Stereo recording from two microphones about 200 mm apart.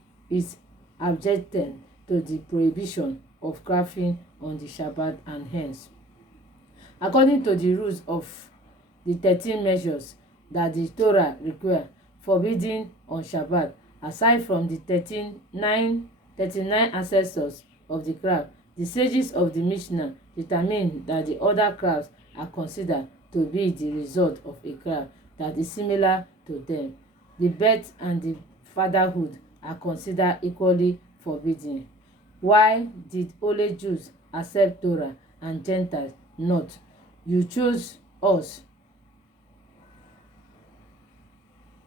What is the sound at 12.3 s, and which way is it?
A woman's voice, 25° left (ahead or behind).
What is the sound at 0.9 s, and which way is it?
A woman's voice, 25° left (ahead or behind).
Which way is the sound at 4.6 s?
25° left (ahead or behind).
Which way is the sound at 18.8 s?
25° left (ahead or behind).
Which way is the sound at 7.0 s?
25° left (ahead or behind).